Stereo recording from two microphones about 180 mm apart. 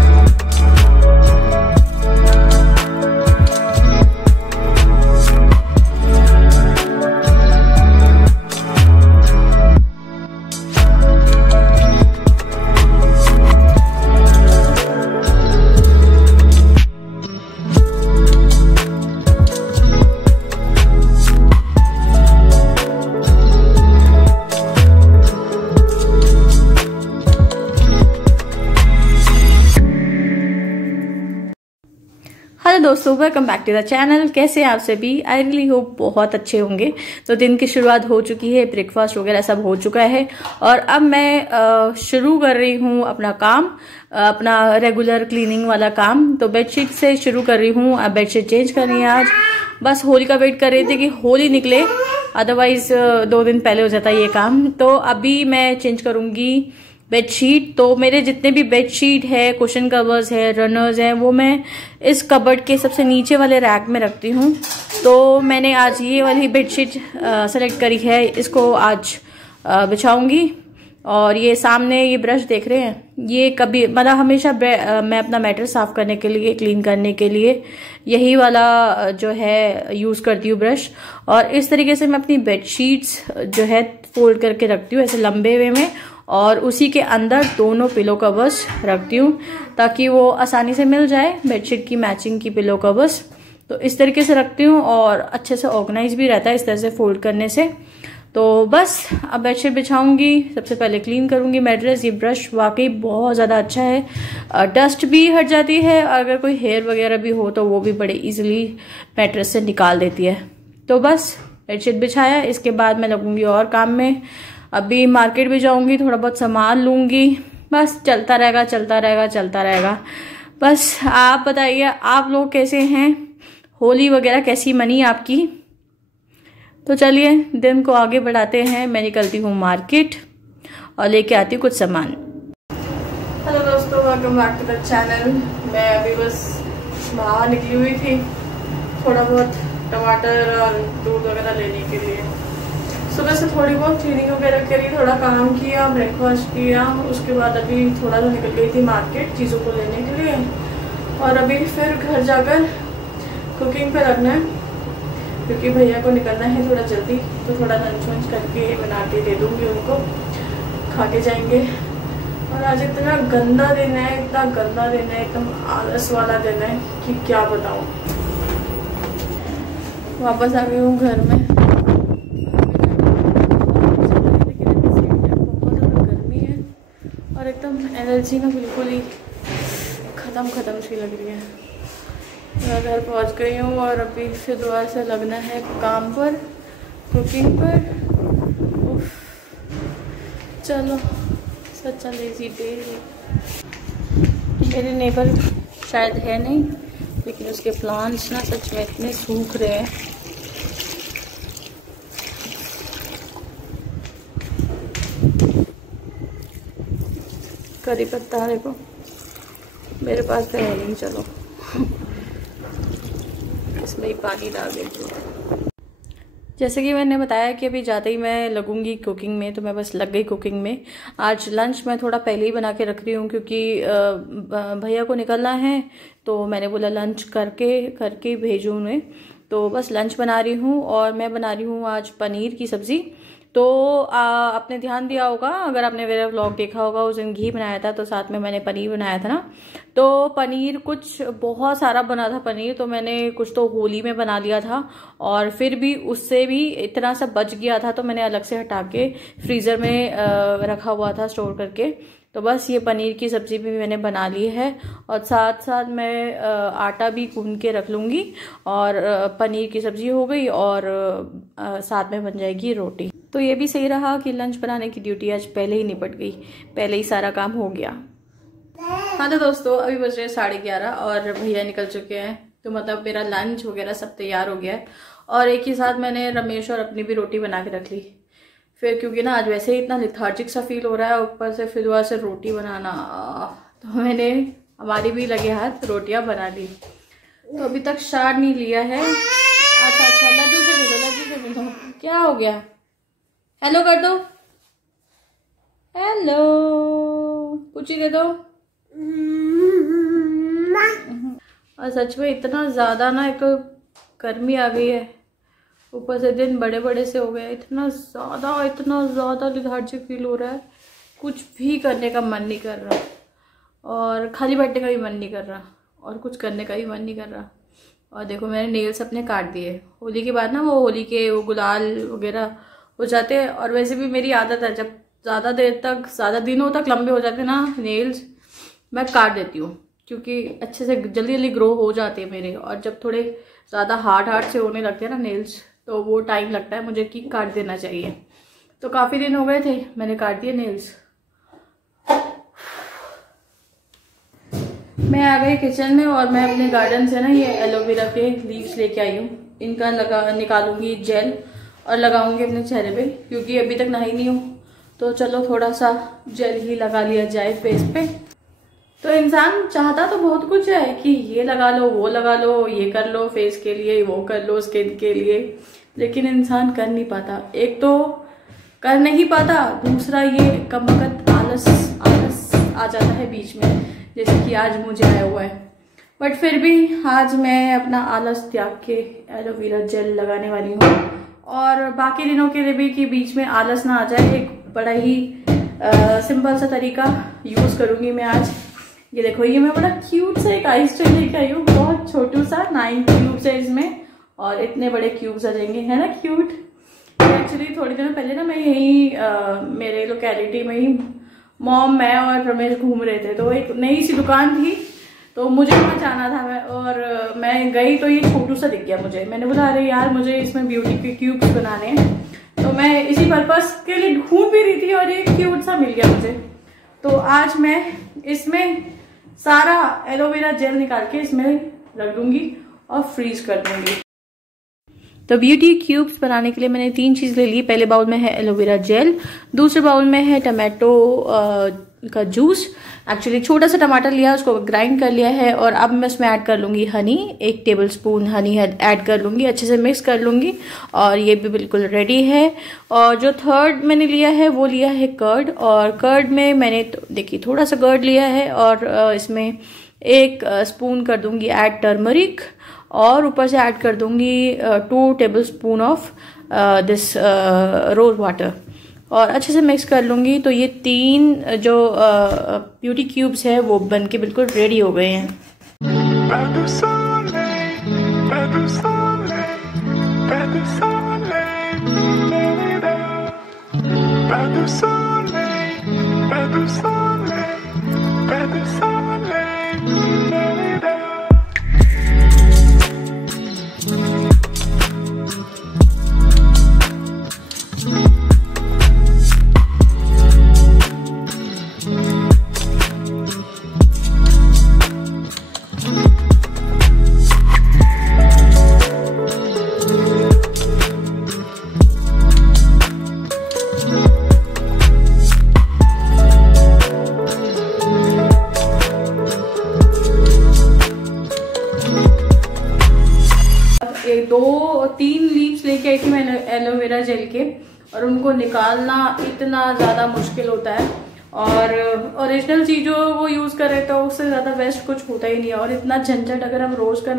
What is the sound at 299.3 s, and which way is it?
Babbling, 15° right (ahead or behind).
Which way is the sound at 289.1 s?
20° right (ahead or behind).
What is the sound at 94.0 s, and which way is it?
Speech, 5° right (ahead or behind).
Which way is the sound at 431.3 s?
Centre (ahead or behind).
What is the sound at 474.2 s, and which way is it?
Music, centre (ahead or behind).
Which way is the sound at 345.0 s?
5° left (ahead or behind).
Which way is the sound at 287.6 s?
Centre (ahead or behind).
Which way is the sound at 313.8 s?
Centre (ahead or behind).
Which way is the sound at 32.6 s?
Centre (ahead or behind).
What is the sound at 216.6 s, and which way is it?
A woman's voice, centre (ahead or behind).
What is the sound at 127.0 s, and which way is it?
A woman's voice, centre (ahead or behind).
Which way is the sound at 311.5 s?
Centre (ahead or behind).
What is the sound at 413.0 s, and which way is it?
Speech, 10° right (ahead or behind).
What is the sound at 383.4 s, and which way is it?
A man's voice, 5° right (ahead or behind).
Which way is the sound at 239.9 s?
10° right (ahead or behind).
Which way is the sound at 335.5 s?
10° right (ahead or behind).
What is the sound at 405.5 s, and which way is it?
A man's voice, 10° right (ahead or behind).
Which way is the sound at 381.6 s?
Centre (ahead or behind).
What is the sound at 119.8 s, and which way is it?
A woman's voice, centre (ahead or behind).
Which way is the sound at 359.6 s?
5° right (ahead or behind).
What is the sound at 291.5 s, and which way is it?
A child's voice, 25° left (ahead or behind).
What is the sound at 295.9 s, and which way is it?
Humming, 30° left (ahead or behind).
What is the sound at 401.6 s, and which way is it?
A man's voice, 10° right (ahead or behind).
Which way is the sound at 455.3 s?
5° right (ahead or behind).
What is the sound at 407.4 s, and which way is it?
Speech, 10° right (ahead or behind).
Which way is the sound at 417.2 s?
Centre (ahead or behind).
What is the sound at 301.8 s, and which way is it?
Speech, centre (ahead or behind).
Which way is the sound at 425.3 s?
5° right (ahead or behind).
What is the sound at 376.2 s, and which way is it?
A woman's voice, centre (ahead or behind).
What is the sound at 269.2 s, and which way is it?
A woman's voice, centre (ahead or behind).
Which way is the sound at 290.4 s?
10° right (ahead or behind).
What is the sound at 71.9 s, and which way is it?
A woman's voice, 5° right (ahead or behind).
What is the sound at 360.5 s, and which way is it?
A woman's voice, 5° right (ahead or behind).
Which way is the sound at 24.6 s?
Centre (ahead or behind).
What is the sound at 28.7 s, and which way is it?
Music, centre (ahead or behind).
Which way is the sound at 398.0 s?
10° right (ahead or behind).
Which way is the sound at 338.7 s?
5° left (ahead or behind).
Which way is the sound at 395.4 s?
10° right (ahead or behind).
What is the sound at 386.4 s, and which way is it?
A man's voice, 5° right (ahead or behind).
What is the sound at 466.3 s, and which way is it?
Music, centre (ahead or behind).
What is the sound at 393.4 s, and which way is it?
A man's voice, 10° right (ahead or behind).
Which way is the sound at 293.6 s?
30° left (ahead or behind).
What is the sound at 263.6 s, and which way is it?
A woman's voice, centre (ahead or behind).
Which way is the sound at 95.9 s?
Centre (ahead or behind).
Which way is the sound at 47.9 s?
5° right (ahead or behind).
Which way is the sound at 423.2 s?
Centre (ahead or behind).